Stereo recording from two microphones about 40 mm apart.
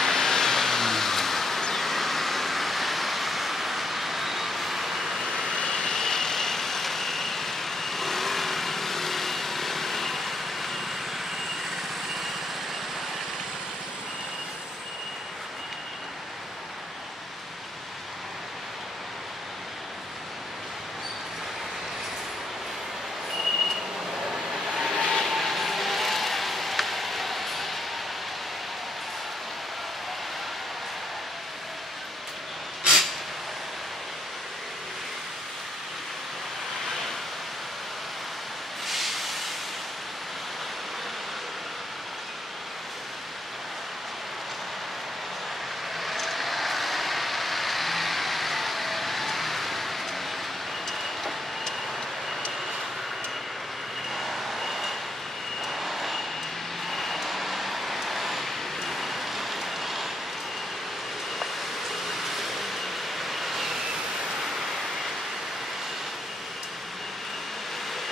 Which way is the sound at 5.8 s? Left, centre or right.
Centre.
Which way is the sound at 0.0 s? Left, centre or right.
Centre.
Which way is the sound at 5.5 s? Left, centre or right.
Left.